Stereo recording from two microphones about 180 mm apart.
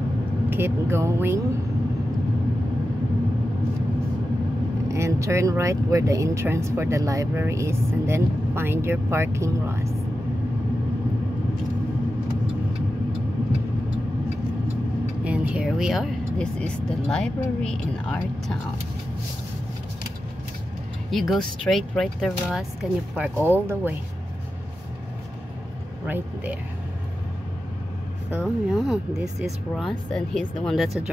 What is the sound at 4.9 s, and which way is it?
Speech, 15° right (ahead or behind).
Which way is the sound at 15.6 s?
5° right (ahead or behind).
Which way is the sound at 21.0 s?
Centre (ahead or behind).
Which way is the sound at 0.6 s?
15° right (ahead or behind).